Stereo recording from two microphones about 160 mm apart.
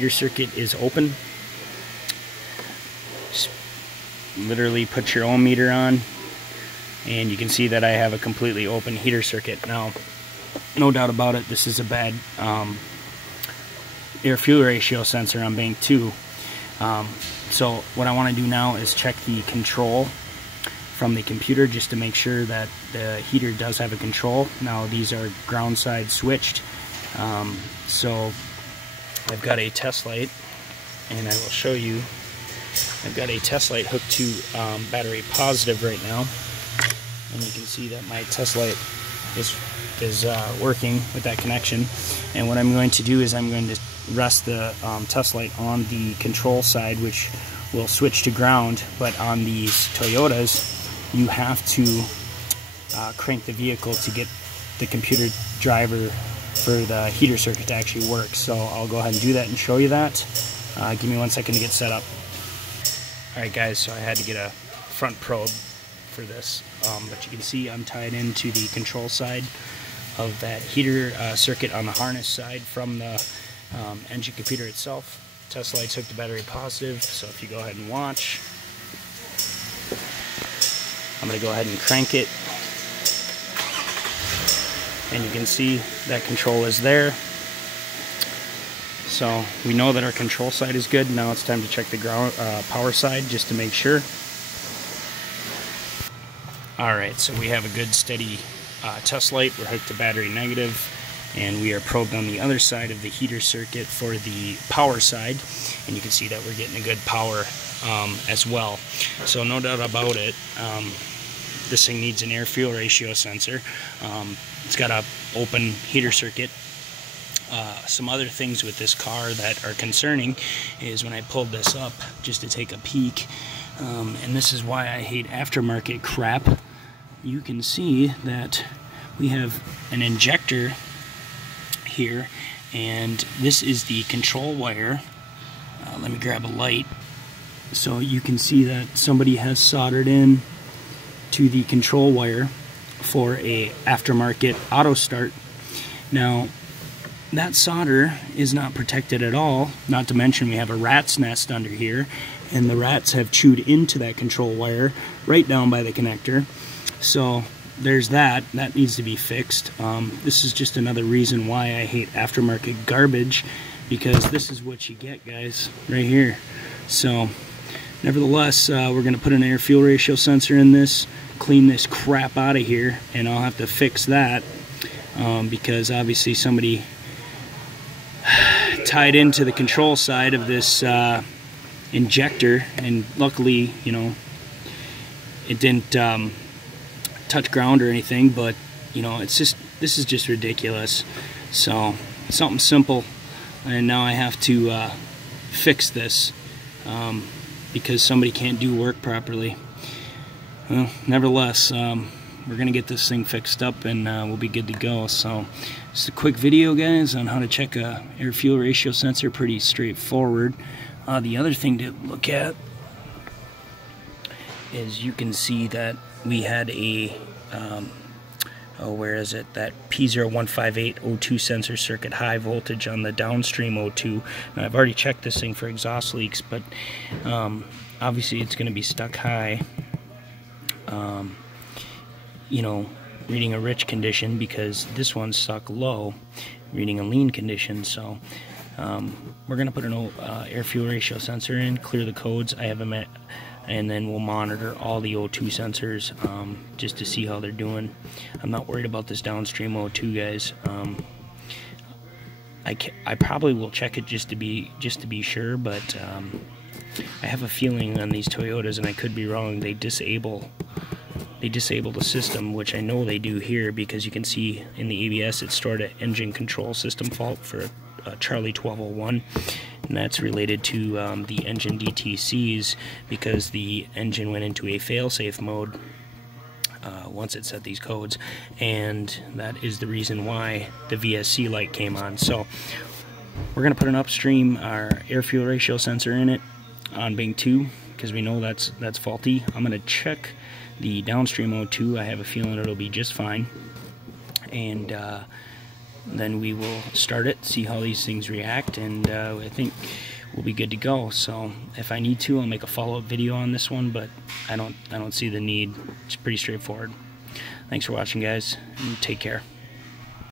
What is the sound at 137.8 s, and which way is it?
Speech, 10° left (ahead or behind).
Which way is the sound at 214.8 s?
5° left (ahead or behind).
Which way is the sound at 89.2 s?
Centre (ahead or behind).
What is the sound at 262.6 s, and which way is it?
Speech, centre (ahead or behind).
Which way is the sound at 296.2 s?
10° left (ahead or behind).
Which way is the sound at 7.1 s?
Centre (ahead or behind).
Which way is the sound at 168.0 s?
5° left (ahead or behind).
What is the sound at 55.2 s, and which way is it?
Speech, 35° left (ahead or behind).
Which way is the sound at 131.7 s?
10° left (ahead or behind).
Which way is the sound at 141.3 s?
15° left (ahead or behind).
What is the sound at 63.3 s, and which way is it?
Speech, centre (ahead or behind).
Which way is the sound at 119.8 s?
10° left (ahead or behind).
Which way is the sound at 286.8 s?
5° left (ahead or behind).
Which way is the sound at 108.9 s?
10° left (ahead or behind).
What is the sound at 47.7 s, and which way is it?
Speech, 15° left (ahead or behind).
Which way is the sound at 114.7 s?
10° left (ahead or behind).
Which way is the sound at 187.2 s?
5° left (ahead or behind).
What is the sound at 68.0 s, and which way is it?
Speech, 5° left (ahead or behind).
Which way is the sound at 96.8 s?
Centre (ahead or behind).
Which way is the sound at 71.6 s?
5° left (ahead or behind).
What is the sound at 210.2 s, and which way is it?
Speech, 15° left (ahead or behind).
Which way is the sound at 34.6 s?
Centre (ahead or behind).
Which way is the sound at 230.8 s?
10° left (ahead or behind).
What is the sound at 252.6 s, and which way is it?
Speech, 5° left (ahead or behind).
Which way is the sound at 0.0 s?
10° left (ahead or behind).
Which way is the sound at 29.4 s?
5° left (ahead or behind).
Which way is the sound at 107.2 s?
5° right (ahead or behind).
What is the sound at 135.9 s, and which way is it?
Speech, 10° left (ahead or behind).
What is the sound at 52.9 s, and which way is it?
Speech, 25° left (ahead or behind).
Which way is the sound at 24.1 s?
10° left (ahead or behind).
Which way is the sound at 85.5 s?
10° left (ahead or behind).